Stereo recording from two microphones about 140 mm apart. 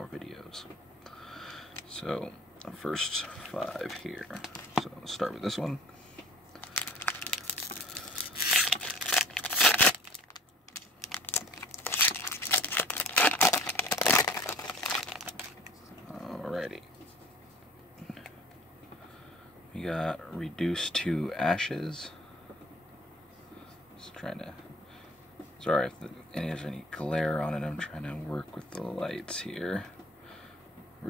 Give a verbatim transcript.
more videos. So the first five here. So let's start with this one. Alrighty. We got Reduced to Ashes. Just trying to. Sorry if there's any glare on it. I'm trying to work with the lights here.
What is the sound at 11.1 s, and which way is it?
Crumpling, 15° left (ahead or behind).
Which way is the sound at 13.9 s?
20° left (ahead or behind).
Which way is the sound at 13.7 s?
10° left (ahead or behind).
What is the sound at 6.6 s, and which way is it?
Crushing, 15° left (ahead or behind).